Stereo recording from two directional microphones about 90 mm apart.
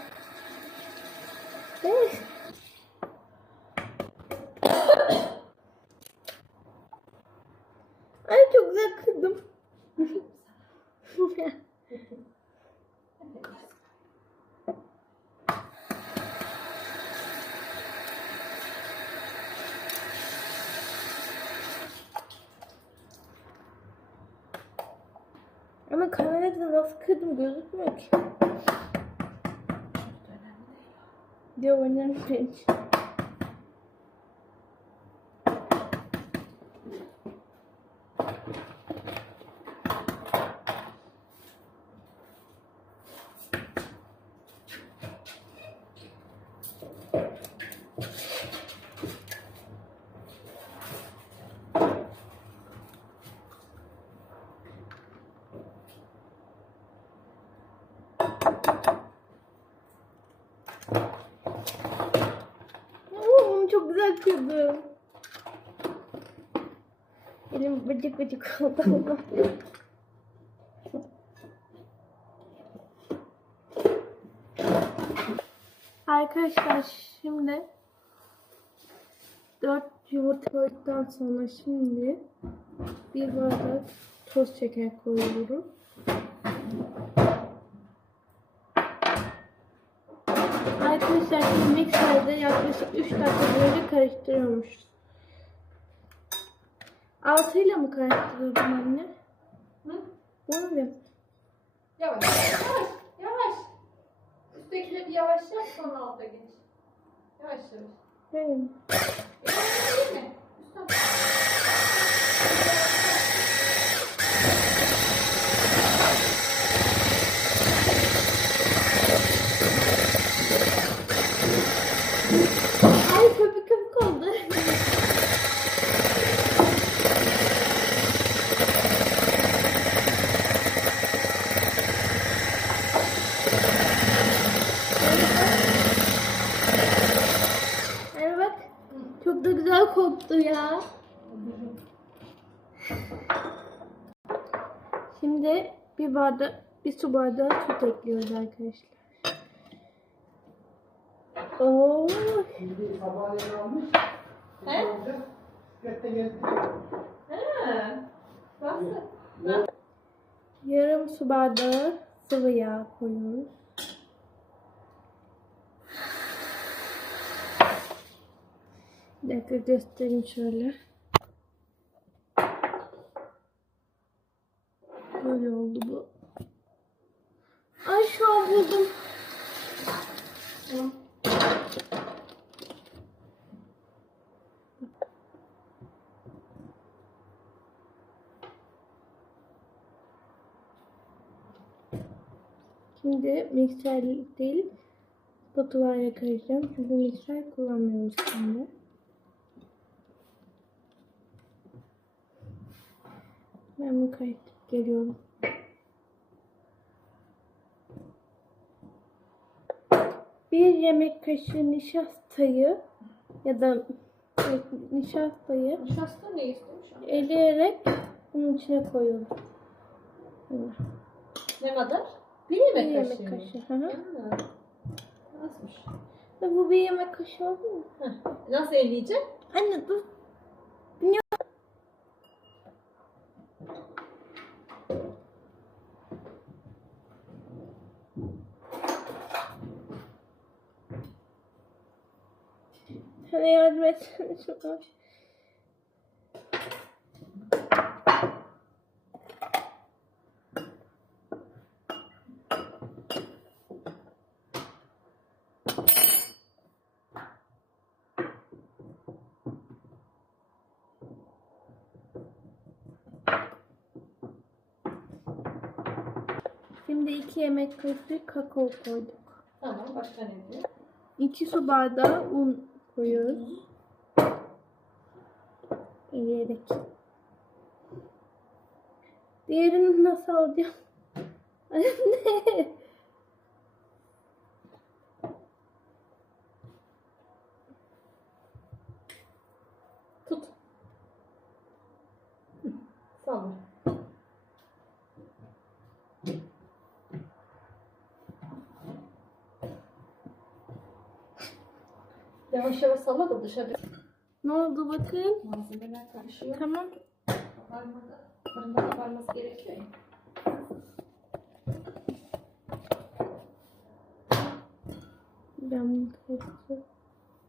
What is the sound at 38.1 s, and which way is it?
Horse, 40° right (ahead or behind).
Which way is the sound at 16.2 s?
45° right (ahead or behind).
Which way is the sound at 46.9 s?
50° right (ahead or behind).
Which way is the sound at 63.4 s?
10° left (ahead or behind).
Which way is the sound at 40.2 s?
30° right (ahead or behind).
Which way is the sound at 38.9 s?
35° right (ahead or behind).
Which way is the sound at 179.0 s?
50° right (ahead or behind).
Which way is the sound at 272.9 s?
Centre (ahead or behind).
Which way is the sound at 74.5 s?
5° right (ahead or behind).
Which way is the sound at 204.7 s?
20° left (ahead or behind).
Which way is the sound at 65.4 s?
40° right (ahead or behind).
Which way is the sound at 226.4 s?
5° left (ahead or behind).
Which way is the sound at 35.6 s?
20° left (ahead or behind).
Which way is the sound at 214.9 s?
15° left (ahead or behind).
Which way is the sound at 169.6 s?
5° left (ahead or behind).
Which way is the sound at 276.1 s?
10° left (ahead or behind).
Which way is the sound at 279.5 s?
10° left (ahead or behind).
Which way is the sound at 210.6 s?
15° left (ahead or behind).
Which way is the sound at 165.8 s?
50° right (ahead or behind).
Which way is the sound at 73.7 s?
Centre (ahead or behind).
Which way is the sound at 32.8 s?
20° left (ahead or behind).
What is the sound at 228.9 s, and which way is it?
A woman's voice, 35° right (ahead or behind).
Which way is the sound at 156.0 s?
35° right (ahead or behind).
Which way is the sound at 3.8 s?
20° left (ahead or behind).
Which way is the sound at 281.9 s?
5° left (ahead or behind).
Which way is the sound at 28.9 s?
20° left (ahead or behind).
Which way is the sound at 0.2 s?
45° right (ahead or behind).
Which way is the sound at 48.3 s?
50° right (ahead or behind).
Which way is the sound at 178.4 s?
5° left (ahead or behind).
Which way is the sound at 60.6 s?
35° right (ahead or behind).